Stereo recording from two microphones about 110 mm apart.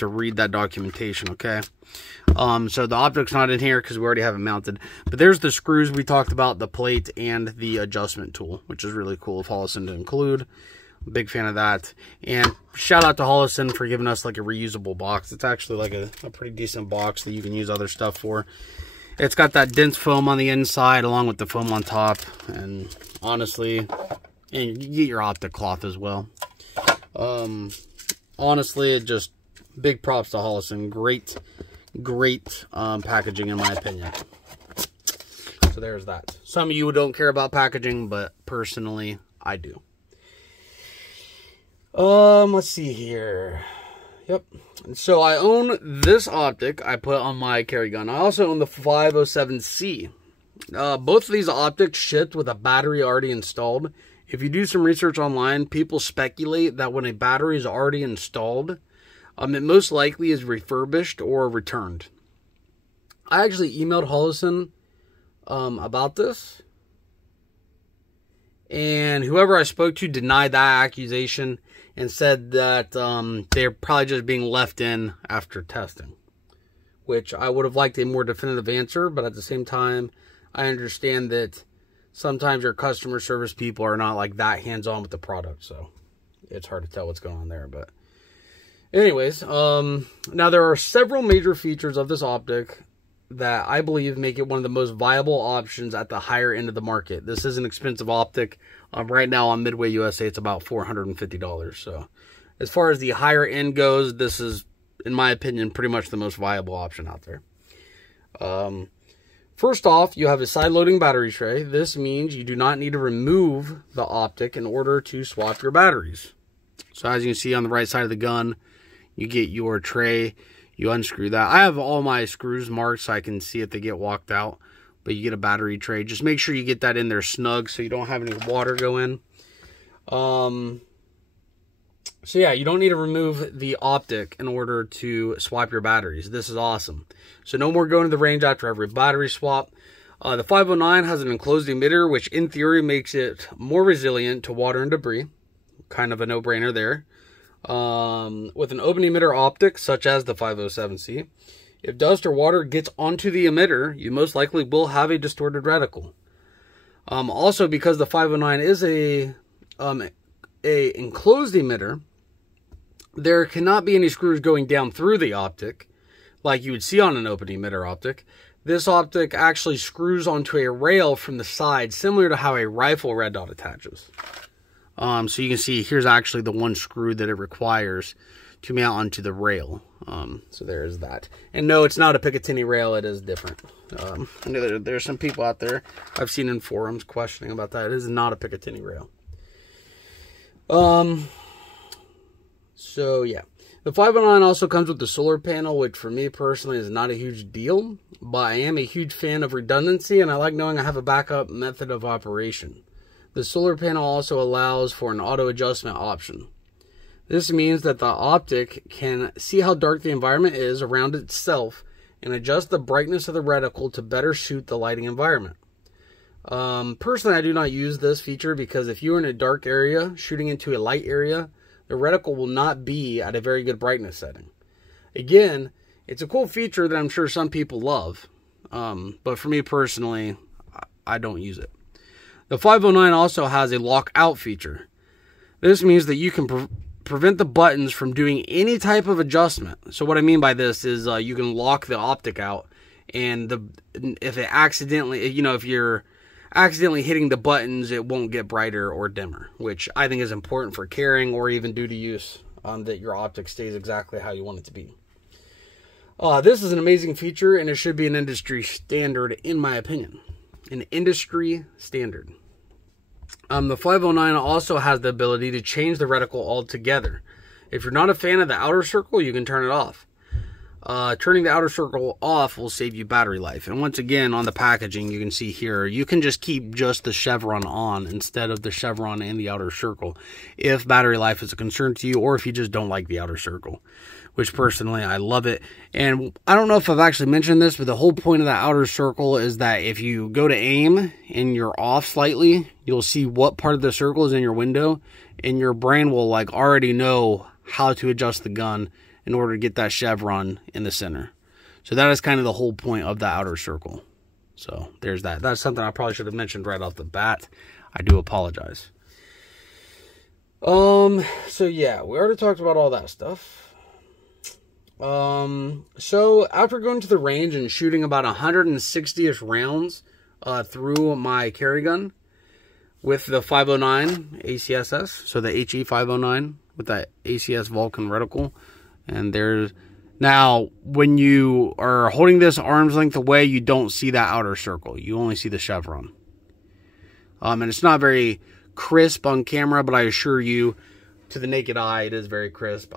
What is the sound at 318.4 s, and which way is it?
Speech, 15° right (ahead or behind).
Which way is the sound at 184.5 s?
Centre (ahead or behind).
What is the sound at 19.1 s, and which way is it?
Speech, 15° right (ahead or behind).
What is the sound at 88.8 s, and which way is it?
Speech, 40° left (ahead or behind).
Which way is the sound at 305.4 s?
30° left (ahead or behind).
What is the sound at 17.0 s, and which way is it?
Speech, 60° right (ahead or behind).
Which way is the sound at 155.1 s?
25° left (ahead or behind).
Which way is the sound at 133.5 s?
35° left (ahead or behind).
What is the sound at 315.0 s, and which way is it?
Speech, 90° left.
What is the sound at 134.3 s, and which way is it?
Speech, 20° right (ahead or behind).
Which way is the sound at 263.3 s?
10° left (ahead or behind).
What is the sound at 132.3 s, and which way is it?
Speech, 90° left.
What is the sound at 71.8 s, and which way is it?
Speech, 40° left (ahead or behind).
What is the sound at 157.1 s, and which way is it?
Speech, centre (ahead or behind).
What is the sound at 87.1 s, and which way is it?
Speech, 25° left (ahead or behind).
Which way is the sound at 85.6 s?
70° left (ahead or behind).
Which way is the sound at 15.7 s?
65° right (ahead or behind).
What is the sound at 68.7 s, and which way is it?
Speech, 35° left (ahead or behind).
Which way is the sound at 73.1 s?
25° left (ahead or behind).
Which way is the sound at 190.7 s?
55° left (ahead or behind).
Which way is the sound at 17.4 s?
40° right (ahead or behind).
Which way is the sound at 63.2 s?
40° left (ahead or behind).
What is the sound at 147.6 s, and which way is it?
Speech, 40° left (ahead or behind).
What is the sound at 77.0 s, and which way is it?
Speech, 55° left (ahead or behind).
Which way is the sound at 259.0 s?
45° right (ahead or behind).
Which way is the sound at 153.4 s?
Centre (ahead or behind).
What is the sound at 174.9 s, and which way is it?
Speech, 15° left (ahead or behind).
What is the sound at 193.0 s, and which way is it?
Speech, 55° left (ahead or behind).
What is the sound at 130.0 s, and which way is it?
Speech, 90° left.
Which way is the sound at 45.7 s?
15° left (ahead or behind).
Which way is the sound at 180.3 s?
40° left (ahead or behind).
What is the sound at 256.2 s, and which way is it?
Speech, 60° left (ahead or behind).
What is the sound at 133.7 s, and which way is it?
Speech, 10° left (ahead or behind).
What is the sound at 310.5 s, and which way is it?
Speech, 35° left (ahead or behind).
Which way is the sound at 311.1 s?
60° left (ahead or behind).